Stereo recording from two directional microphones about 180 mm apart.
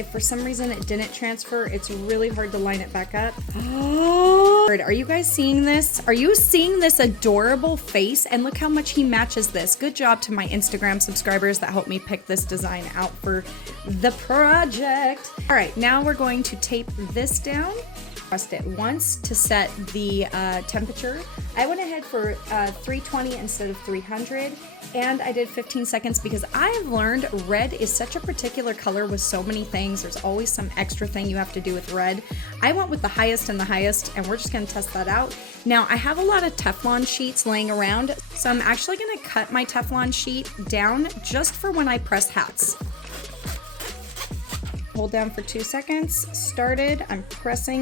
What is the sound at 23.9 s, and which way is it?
A woman's voice, 50° left (ahead or behind).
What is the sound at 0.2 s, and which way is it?
A woman's voice, 50° left (ahead or behind).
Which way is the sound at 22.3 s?
50° left (ahead or behind).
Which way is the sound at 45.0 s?
55° left (ahead or behind).